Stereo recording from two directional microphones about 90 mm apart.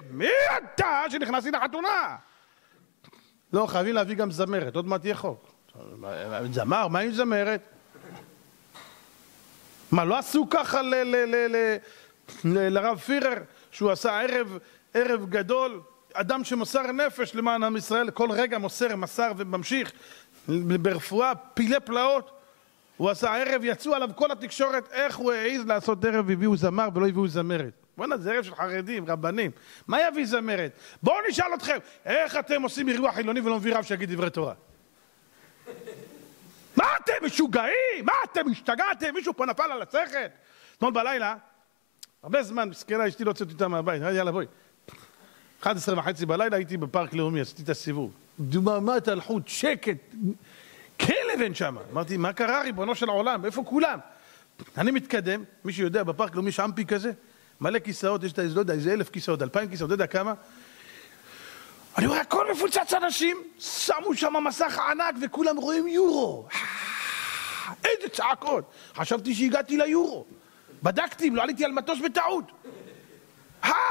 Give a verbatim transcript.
מי אתה שנכנסים לחתונה? לא, חייבים להביא גם זמרת, עוד מעט יהיה חוק. זמר, מה עם זמרת? מה, לא עשו ככה לרב פירר, שהוא עשה ערב, ערב גדול, אדם שמוסר נפש למען עם ישראל, כל רגע מוסר, מסר וממשיך, ברפואה, פילי פלאות, הוא עשה ערב, יצאו עליו כל התקשורת, איך הוא העיז לעשות ערב, הביאו זמר ולא הביאו זמרת. בוא'נה, זה ערב של חרדים, רבנים, מה יביא זמרת? בואו נשאל אתכם, איך אתם עושים אירוע חילוני ולא מביא רב שיגיד דברי תורה? מה אתם משוגעים? מה אתם השתגעתם? מישהו פה נפל על השכל? אתמול בלילה, הרבה זמן, מסכנה, אשתי לא הוצאת איתה מהבית, יאללה בואי. אחת עשרה וחצי בלילה הייתי בפארק לאומי, עשיתי את הסיבוב. דממת על חוט, שקט, כלב אין שם. אמרתי, מה קרה ריבונו של העולם? איפה כולם? אני מתקדם, מי שיודע, בפארק לאומי יש אמפי כזה, מלא כיסאות, יש את לא יודע, איזה אלף כיסאות, אלפיים כיסאות, לא יודע כמה. אני רואה, הכל מפוצץ אנשים, שמו שם מסך ענק וכולם רואים יורו. איזה צעקות. חשבתי שהגעתי ליורו. בדקתי, לא עליתי על מטוס בטעות.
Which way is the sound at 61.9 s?
20° left (ahead or behind).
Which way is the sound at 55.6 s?
20° left (ahead or behind).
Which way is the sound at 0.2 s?
20° left (ahead or behind).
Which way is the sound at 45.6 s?
15° left (ahead or behind).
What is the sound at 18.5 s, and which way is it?
A man's voice, 15° left (ahead or behind).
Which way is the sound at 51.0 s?
15° left (ahead or behind).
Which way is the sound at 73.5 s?
20° left (ahead or behind).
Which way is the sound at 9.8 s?
20° left (ahead or behind).